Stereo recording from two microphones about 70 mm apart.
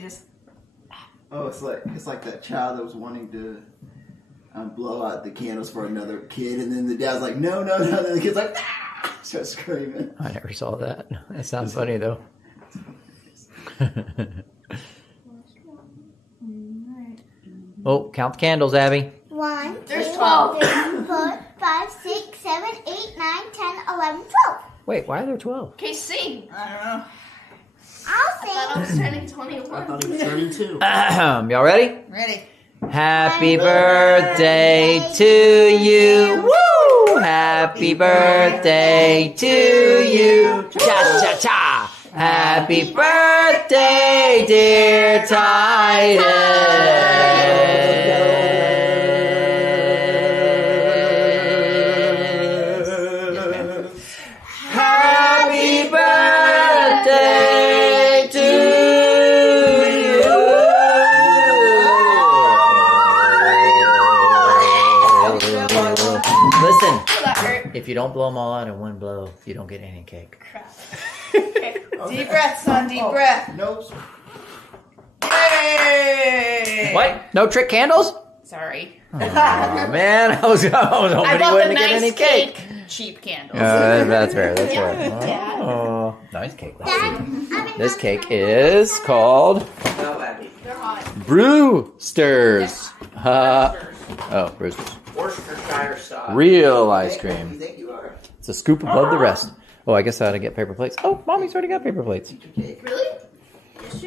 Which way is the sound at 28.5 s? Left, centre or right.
Centre.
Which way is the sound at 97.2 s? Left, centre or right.
Right.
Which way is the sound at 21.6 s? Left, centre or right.
Right.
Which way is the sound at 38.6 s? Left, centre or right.
Centre.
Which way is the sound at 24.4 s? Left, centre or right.
Centre.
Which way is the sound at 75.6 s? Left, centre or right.
Centre.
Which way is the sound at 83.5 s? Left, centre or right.
Centre.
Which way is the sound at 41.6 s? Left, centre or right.
Centre.